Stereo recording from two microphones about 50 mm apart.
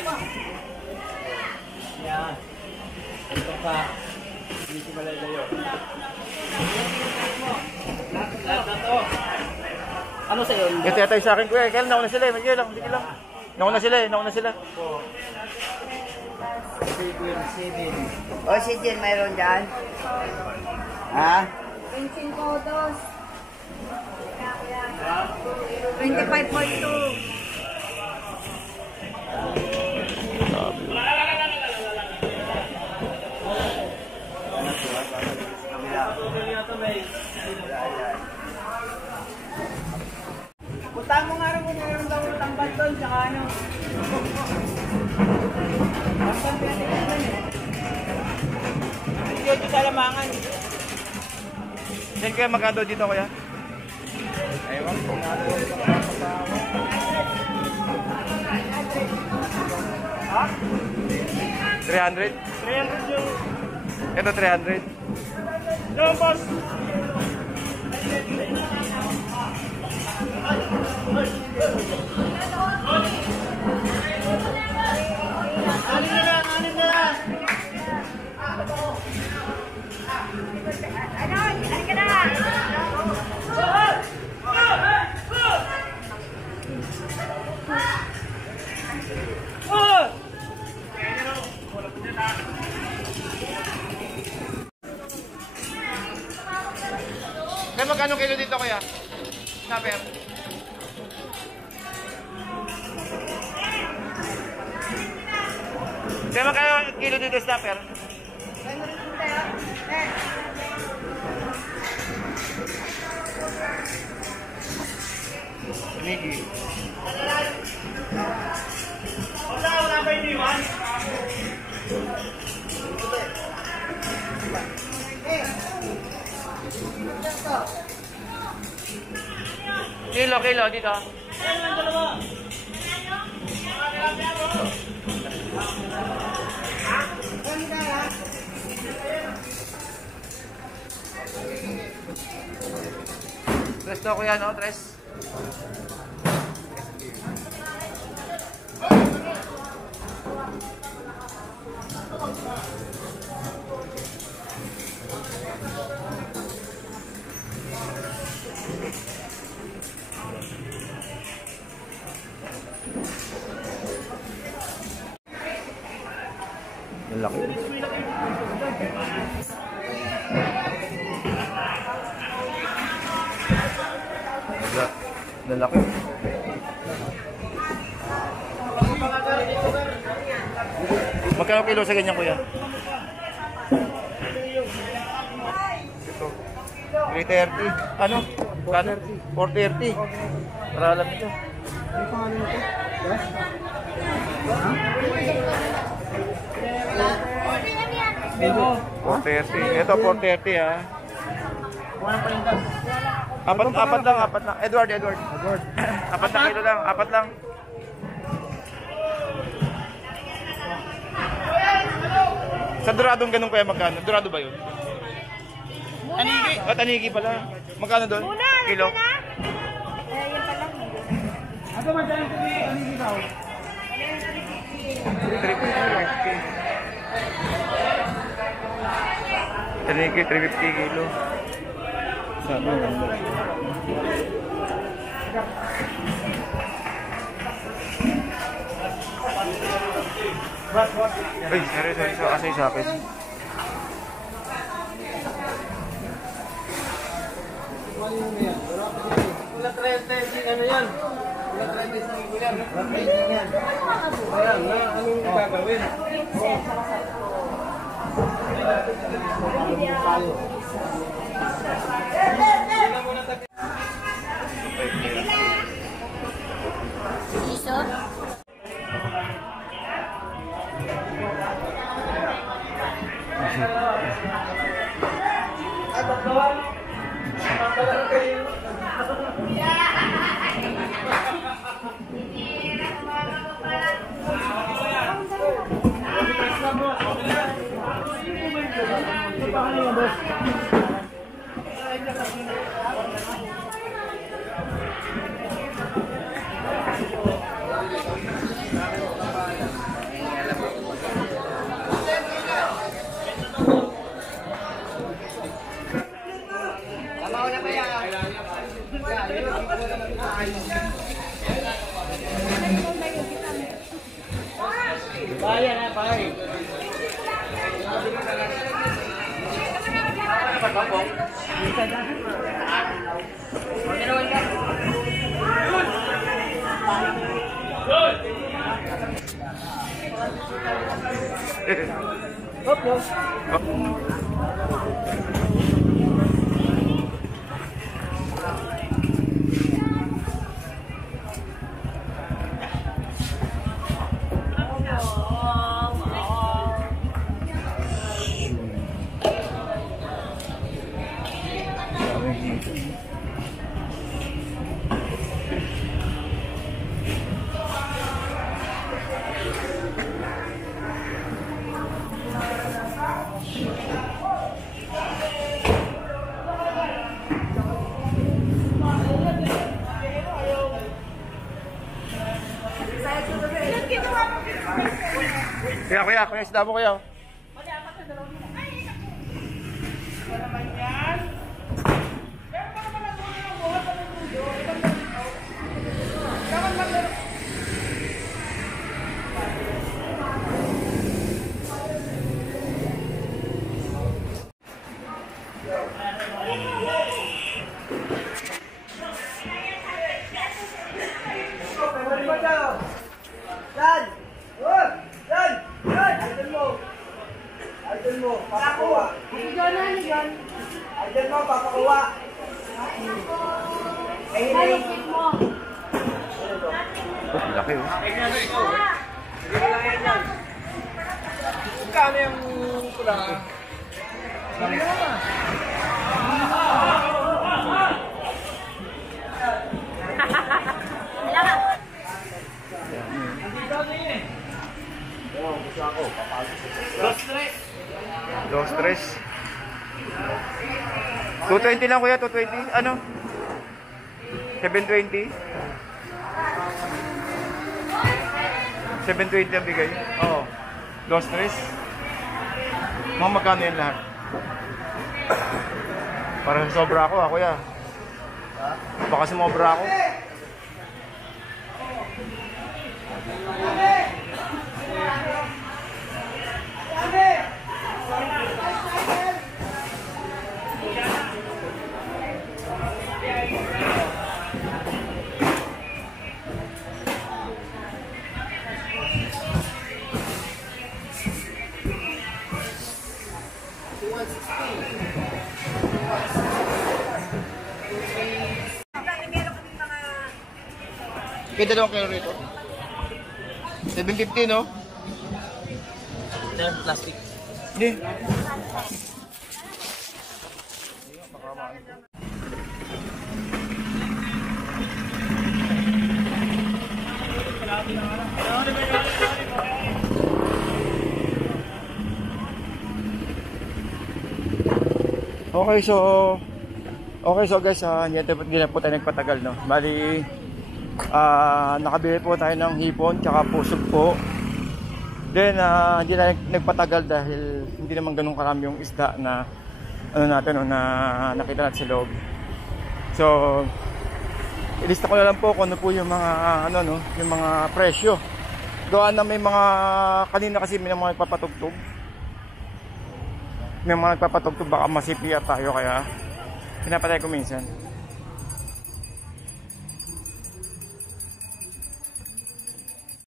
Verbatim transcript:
Yan. Ito ka. Hindi si malalayo. Lahat na to. Ano sa'yo? Ito yata yung sa akin, kuya. Kaya nauna sila eh. Medyo lang. Hindi lang. Nauna sila eh. Nauna sila. O, si Jen, mayroon dyan? Ha? twenty-five dos. twenty-five point two. Punta mo nga rin kung mayroon daw tambal doon, tsaka ano. Tambal pinatigas doon eh. Dito sa Lamangan. Diyan kaya magkado dito kuya? Ewan ko nga doon sa kapasama. Ha? three hundred? three hundred yung... Ito three hundred. No, boss! Anin na lang! Anin na lang! Ano? Anin ka na! Kaya magkano kilo dito kuya? Snapper? Kaya magkano kilo dito snapper? Nigi. Wala, wala ba yung diwan? Kilo, kilo, dito. Tres to kuya, no? Tres. Ang laki. Ang laki. Magkano kilo sa ganyan kuya? Ito. three thirty. Ano? four thirty. Para alam ito. Ano pangalan ito? Yes? four thirty. Ito four thirty ha. Apat, apat lang, apat lang. Edward, Edward. Edward. Apat na kilo lang, apat lang. Sa doradong ganun kaya magkano? Dorado ba yun? Tanigi. Oh, tanigi pala. Magkano doon? Kilo? Eh, yun pala. Ano ba dyan? Tanigi daw? three fifty. Tanigi, three fifty kilo. Sabi mo. Ay, sorry, sorry, sorry, kasi sa akin. Wala trending, ano yan? Wala trending sa igulan. Wala trending yan. Wala, anong gagawin? Iso? Ano ba? Bayan na, pare. Kuya, kuya, kuya, isda mo kuya. Ayan mo, papakuha. Ayun mo. Oh, laki oh. Kano yung pula? Laki naman. Dos tres. Dos tres. two twenty lang kuya, two twenty. Ano? seven twenty. seven twenty ang bigay. Oo. Dos tres. Mga magkano yan lahat? Parang sobra ako ha kuya. Baka sumobra ako. Kaya dalawang kilo rito. seven fifty no? Ito yung plastic. Hindi. Okay, so Okay, so guys, uh, hindi na po tayo nagpatagal, no? Bali, uh, nakabili po tayo ng hipon, tsaka pusog po. Then, uh, hindi na nagpatagal dahil hindi naman ganun karami yung isda na ano natin, no, na nakita natin sa loob. So, ilista ko na lang po kung ano po yung mga, ano, no, yung mga presyo. Doon na may mga, kanina kasi may mga nagpapatugtog. May mga nagpapatugtog, baka masipia tayo, kaya pinapatay ko minsan.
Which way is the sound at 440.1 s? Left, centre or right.
Centre.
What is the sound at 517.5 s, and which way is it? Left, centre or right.
A man's voice, left.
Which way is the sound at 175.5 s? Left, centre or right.
Centre.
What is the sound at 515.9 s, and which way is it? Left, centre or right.
Speech, left.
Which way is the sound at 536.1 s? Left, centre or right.
Left.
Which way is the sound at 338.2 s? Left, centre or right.
Centre.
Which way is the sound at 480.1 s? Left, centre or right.
Centre.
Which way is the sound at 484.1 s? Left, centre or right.
Centre.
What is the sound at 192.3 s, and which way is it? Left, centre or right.
Speech, centre.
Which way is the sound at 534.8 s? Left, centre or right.
Left.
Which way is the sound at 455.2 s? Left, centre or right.
Left.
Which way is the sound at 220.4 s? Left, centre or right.
Centre.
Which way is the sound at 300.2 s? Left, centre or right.
Centre.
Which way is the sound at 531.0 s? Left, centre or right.
Left.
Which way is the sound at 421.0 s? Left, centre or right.
Centre.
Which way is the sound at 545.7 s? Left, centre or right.
Left.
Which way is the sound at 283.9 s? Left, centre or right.
Centre.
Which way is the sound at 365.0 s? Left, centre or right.
Centre.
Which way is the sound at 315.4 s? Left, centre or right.
Centre.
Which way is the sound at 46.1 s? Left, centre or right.
Centre.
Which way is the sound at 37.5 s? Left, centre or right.
Centre.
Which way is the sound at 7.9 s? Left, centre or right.
Centre.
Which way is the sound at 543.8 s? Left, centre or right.
Left.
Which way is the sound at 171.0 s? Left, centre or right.
Centre.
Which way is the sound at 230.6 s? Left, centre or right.
Centre.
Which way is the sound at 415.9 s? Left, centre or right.
Centre.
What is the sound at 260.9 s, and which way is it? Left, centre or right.
Chatter, centre.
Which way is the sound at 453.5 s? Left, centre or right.
Left.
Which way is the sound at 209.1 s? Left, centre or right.
Centre.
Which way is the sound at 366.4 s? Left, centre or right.
Centre.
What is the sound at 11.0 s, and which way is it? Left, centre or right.
A man's voice, left.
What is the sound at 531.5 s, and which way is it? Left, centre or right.
Speech, left.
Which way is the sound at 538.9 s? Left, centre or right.
Left.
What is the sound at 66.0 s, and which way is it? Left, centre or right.
Speech, left.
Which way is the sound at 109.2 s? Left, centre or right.
Centre.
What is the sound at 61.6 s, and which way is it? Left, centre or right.
Speech, centre.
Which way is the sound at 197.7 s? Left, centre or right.
Centre.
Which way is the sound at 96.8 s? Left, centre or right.
Centre.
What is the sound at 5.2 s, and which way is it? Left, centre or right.
Speech, centre.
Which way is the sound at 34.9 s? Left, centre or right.
Centre.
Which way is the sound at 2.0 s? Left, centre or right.
Centre.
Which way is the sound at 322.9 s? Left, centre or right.
Centre.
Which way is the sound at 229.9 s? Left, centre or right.
Centre.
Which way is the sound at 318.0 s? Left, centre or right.
Centre.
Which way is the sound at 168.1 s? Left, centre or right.
Centre.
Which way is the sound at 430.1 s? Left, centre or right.
Right.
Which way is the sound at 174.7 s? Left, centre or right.
Centre.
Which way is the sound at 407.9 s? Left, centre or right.
Centre.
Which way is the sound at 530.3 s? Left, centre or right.
Left.